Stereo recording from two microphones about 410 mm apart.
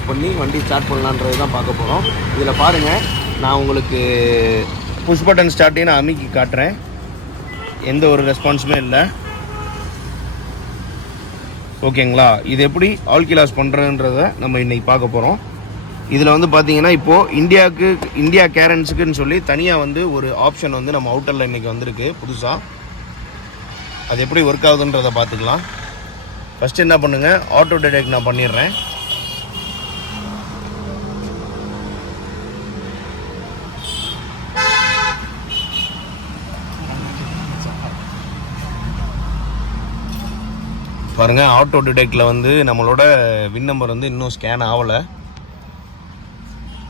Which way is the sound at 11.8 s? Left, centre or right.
Left.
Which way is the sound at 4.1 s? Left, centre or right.
Centre.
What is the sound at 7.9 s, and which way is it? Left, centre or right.
Speech, left.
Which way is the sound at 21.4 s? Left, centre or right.
Left.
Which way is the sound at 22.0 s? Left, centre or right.
Centre.